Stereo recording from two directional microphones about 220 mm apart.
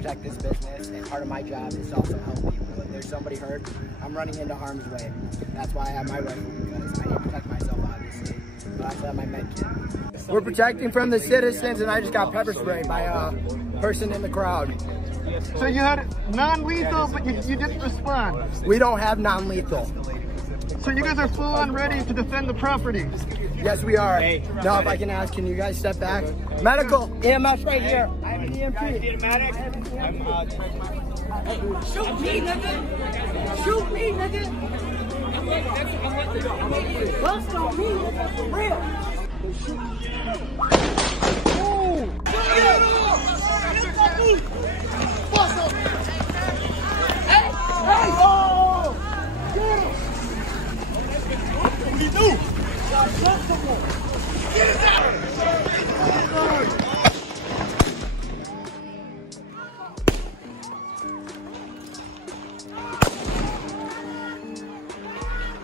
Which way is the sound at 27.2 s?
25° left (ahead or behind).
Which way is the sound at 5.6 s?
Centre (ahead or behind).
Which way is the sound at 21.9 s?
5° left (ahead or behind).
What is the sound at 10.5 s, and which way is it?
Speech, 5° left (ahead or behind).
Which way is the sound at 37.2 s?
Centre (ahead or behind).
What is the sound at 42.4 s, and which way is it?
Hubbub, 30° right (ahead or behind).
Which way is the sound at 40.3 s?
Centre (ahead or behind).